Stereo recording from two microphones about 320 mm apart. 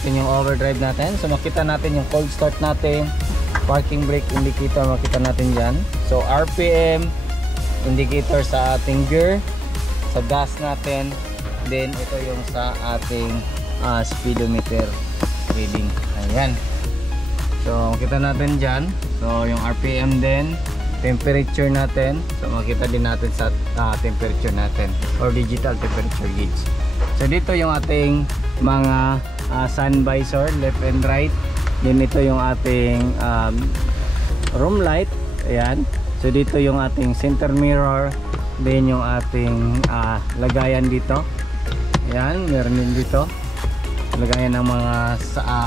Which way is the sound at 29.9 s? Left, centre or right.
Centre.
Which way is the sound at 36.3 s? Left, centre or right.
Centre.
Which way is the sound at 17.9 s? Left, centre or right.
Centre.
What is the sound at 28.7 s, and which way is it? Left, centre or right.
Speech, centre.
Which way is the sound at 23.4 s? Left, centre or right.
Centre.